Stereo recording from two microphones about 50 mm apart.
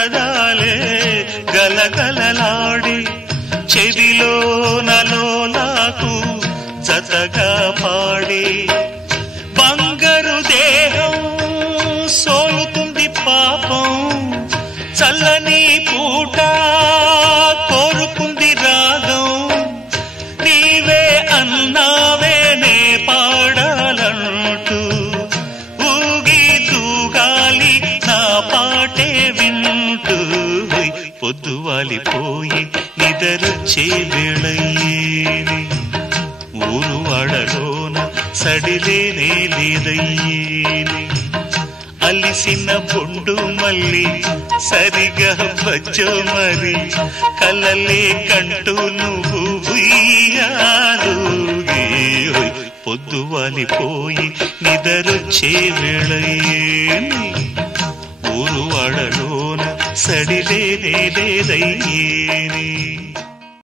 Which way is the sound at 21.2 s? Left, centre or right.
Centre.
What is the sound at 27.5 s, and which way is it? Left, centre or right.
Music, centre.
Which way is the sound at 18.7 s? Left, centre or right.
Right.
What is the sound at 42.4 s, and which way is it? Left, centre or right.
Music, centre.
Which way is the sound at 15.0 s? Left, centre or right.
Centre.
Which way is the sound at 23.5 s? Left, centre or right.
Centre.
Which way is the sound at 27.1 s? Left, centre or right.
Right.